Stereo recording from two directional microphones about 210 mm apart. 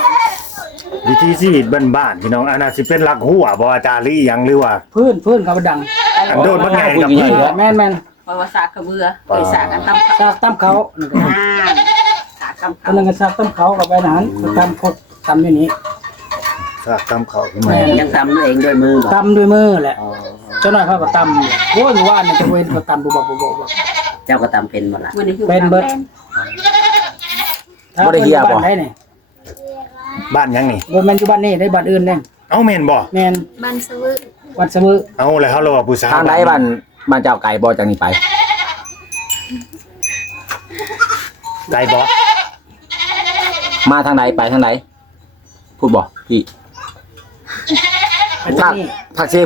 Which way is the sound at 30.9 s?
35° right (ahead or behind).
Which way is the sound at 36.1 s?
15° right (ahead or behind).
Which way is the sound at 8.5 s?
40° left (ahead or behind).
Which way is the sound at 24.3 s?
55° left (ahead or behind).